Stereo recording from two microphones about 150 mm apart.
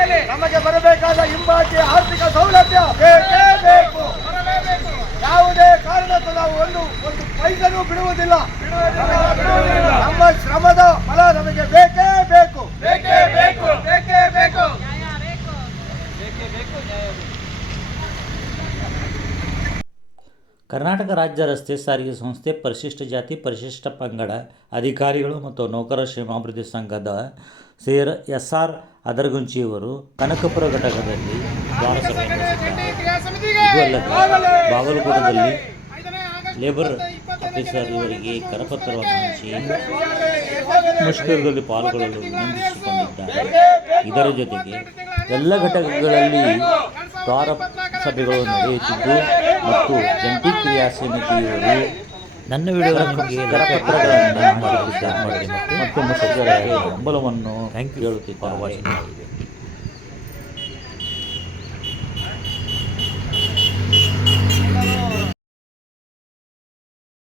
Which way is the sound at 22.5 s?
30° right (ahead or behind).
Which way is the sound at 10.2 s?
20° left (ahead or behind).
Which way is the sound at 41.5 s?
40° right (ahead or behind).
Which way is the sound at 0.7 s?
10° left (ahead or behind).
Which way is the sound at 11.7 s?
20° left (ahead or behind).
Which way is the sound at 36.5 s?
40° right (ahead or behind).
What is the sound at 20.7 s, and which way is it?
Speech, 35° right (ahead or behind).